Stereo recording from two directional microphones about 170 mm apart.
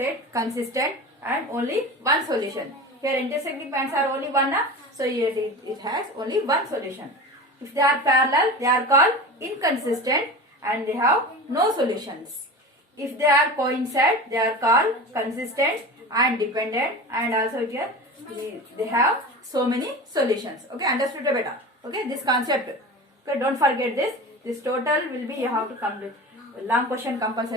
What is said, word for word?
consistent and only one solution. Here intersecting points are only one, so here it, it has only one solution. If they are parallel, they are called inconsistent and they have no solutions. If they are coincide, they are called consistent and dependent, and also here they, they have so many solutions. Okay, understood better? Okay, this concept. Okay, don't forget this. This total will be, you have to complete long question compulsory.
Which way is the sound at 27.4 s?
20° right (ahead or behind).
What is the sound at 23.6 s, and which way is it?
A woman's voice, 20° right (ahead or behind).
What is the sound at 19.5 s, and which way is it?
A woman's voice, 25° right (ahead or behind).